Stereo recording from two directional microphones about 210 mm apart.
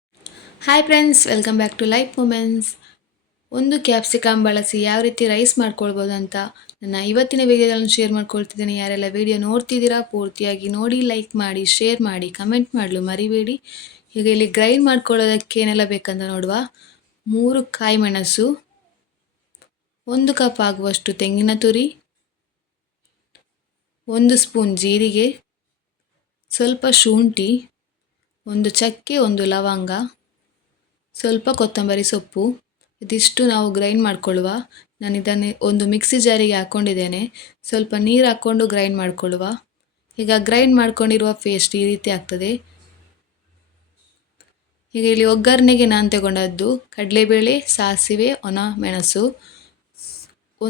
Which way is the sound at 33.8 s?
50° left (ahead or behind).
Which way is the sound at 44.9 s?
50° left (ahead or behind).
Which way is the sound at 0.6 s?
50° left (ahead or behind).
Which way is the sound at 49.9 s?
50° left (ahead or behind).